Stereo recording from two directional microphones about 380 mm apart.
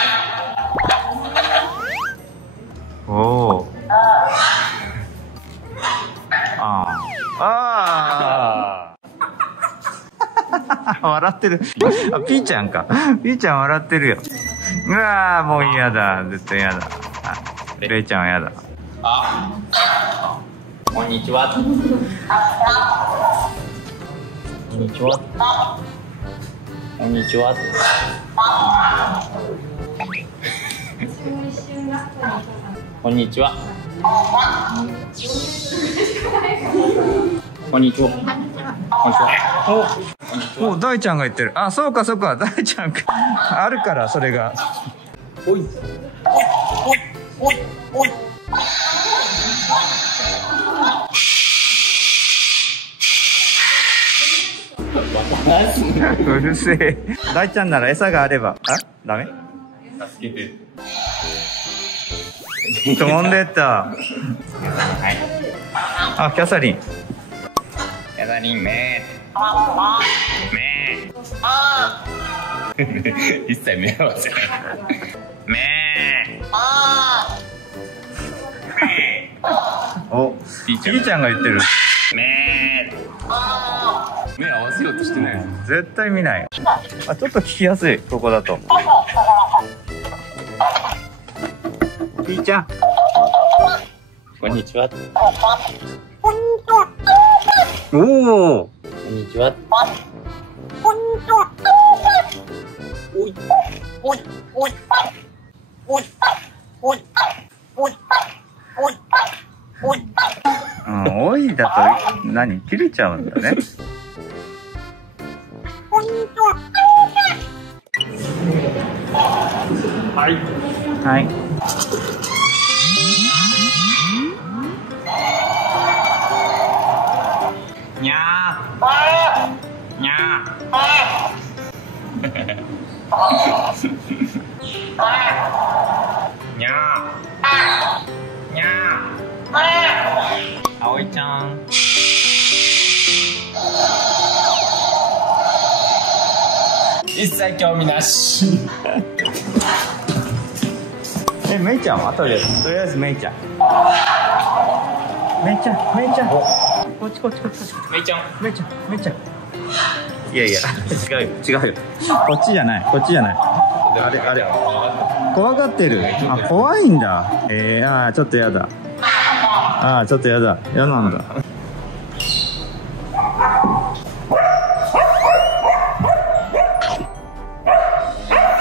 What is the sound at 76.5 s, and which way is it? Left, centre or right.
Music, centre.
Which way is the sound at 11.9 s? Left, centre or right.
Centre.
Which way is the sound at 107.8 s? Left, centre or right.
Centre.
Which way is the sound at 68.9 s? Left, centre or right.
Centre.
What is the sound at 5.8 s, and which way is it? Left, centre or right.
Bow-wow, centre.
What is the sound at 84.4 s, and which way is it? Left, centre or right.
Music, right.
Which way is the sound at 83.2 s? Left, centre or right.
Centre.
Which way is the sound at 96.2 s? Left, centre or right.
Centre.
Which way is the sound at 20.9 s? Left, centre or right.
Centre.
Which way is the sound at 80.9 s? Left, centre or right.
Centre.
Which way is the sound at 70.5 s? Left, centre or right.
Right.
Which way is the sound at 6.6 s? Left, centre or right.
Centre.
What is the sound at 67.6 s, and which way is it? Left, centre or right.
Music, centre.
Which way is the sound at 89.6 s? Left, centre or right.
Centre.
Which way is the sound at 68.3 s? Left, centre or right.
Right.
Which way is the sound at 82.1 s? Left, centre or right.
Right.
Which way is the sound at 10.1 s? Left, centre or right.
Centre.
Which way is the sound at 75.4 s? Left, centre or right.
Right.